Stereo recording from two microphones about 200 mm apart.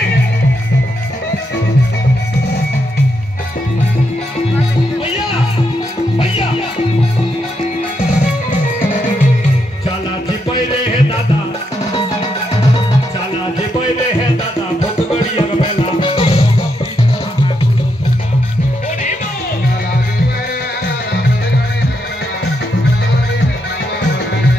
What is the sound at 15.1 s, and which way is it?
Music, 25° left (ahead or behind).